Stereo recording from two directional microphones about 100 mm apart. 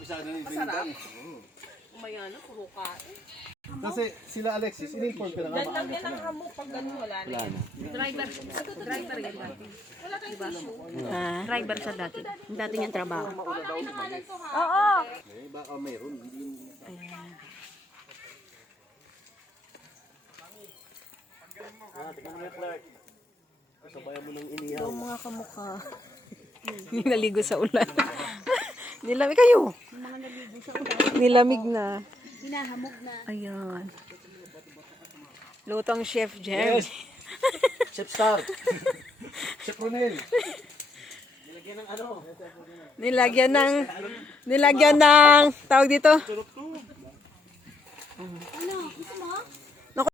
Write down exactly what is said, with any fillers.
Masarap. Umayano, puro kain. Kasi sila Alexis, in-inform ka na nga. Dandag yan ang hamok pag gano'n wala na yan. Driver. Driver yan dati. Wala kayong tissue. Ah, driver siya dati. Yung dati niyang trabaho. Oo. Eh, baka mayroon. Ayan. Ah, tingnan mo na Clark. Sabayan mo ng inihaw. Ito mga kamukha. Yung naligo sa ulan. Nilamig kayo. Mga naligo sa ulan. Nilamig na. Hinahamog na. Ayan. Lutong Chef Jem. Yes. Chef Star. Chef Ronel. Nilagyan ng ano? Nilagyan ng nilagyan ng tawag dito. Ano? Gusto mo?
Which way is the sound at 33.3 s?
15° right (ahead or behind).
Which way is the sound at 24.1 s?
5° right (ahead or behind).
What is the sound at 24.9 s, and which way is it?
Speech, 25° left (ahead or behind).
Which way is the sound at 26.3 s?
45° left (ahead or behind).